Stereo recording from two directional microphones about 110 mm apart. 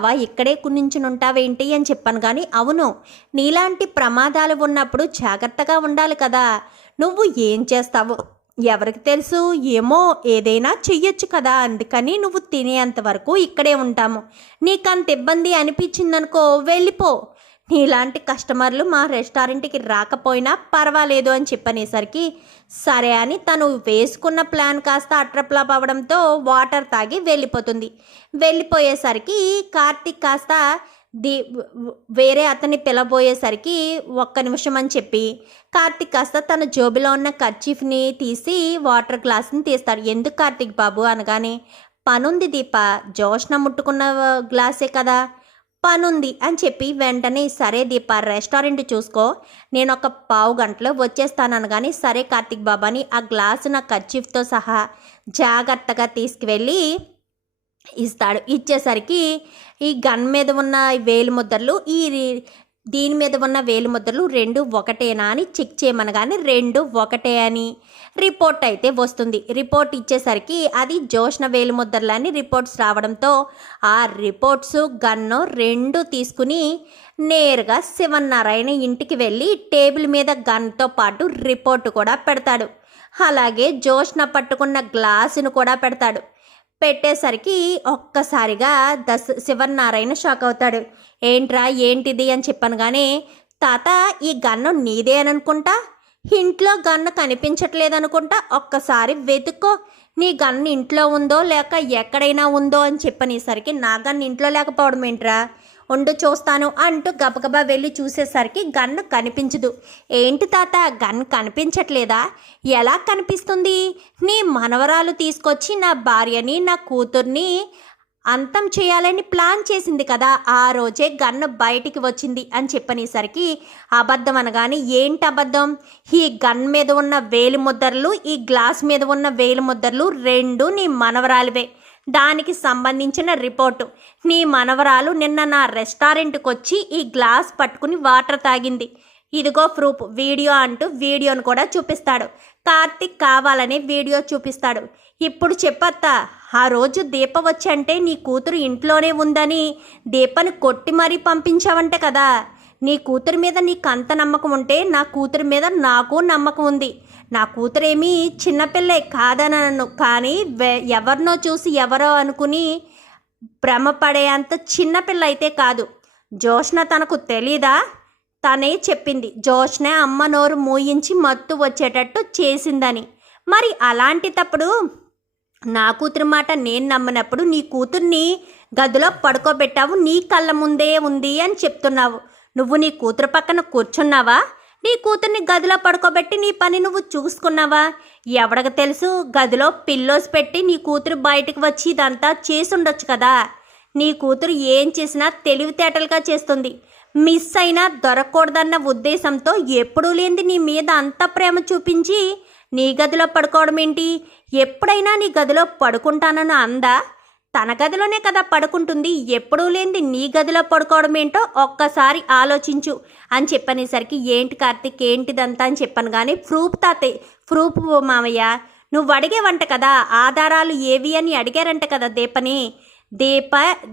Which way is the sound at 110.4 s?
50° right (ahead or behind).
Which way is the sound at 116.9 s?
60° right (ahead or behind).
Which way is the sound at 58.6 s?
40° right (ahead or behind).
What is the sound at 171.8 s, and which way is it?
A woman's voice, 20° right (ahead or behind).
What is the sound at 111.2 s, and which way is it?
A woman's voice, 40° right (ahead or behind).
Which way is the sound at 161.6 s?
25° right (ahead or behind).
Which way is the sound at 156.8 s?
25° right (ahead or behind).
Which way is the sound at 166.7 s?
20° right (ahead or behind).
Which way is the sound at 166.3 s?
35° right (ahead or behind).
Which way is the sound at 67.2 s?
40° right (ahead or behind).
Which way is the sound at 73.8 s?
40° right (ahead or behind).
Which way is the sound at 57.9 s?
50° right (ahead or behind).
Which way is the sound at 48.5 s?
45° right (ahead or behind).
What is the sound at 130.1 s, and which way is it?
A woman's voice, 20° right (ahead or behind).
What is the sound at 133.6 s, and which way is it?
A woman's voice, 20° right (ahead or behind).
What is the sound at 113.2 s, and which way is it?
Speech, 50° right (ahead or behind).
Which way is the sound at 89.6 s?
40° right (ahead or behind).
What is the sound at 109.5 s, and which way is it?
A woman's voice, 40° right (ahead or behind).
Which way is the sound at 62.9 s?
55° right (ahead or behind).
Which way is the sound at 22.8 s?
45° right (ahead or behind).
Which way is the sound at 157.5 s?
35° right (ahead or behind).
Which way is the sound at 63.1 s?
40° right (ahead or behind).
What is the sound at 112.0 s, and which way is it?
A woman's voice, 40° right (ahead or behind).